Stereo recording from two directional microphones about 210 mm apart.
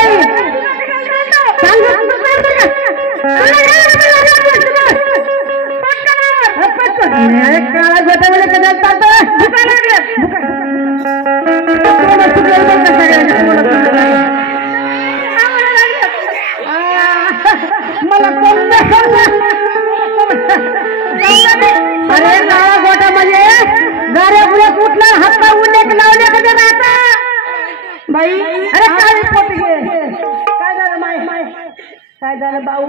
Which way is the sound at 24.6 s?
35° right (ahead or behind).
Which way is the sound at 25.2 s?
15° right (ahead or behind).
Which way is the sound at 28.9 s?
25° right (ahead or behind).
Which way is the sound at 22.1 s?
20° right (ahead or behind).